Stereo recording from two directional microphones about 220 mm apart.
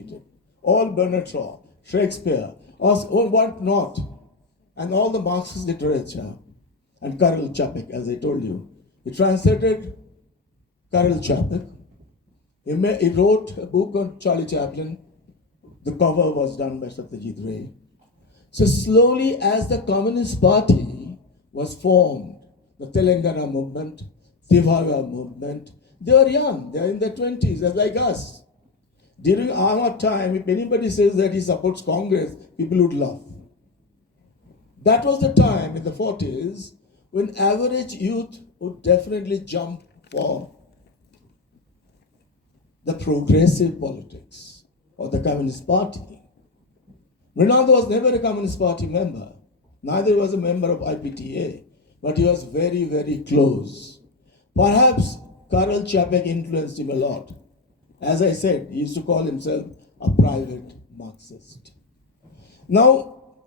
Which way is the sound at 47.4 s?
50° left (ahead or behind).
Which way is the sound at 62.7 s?
50° left (ahead or behind).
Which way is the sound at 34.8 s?
50° left (ahead or behind).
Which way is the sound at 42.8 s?
50° left (ahead or behind).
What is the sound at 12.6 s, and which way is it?
Speech, 50° left (ahead or behind).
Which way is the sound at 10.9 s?
50° left (ahead or behind).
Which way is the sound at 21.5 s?
50° left (ahead or behind).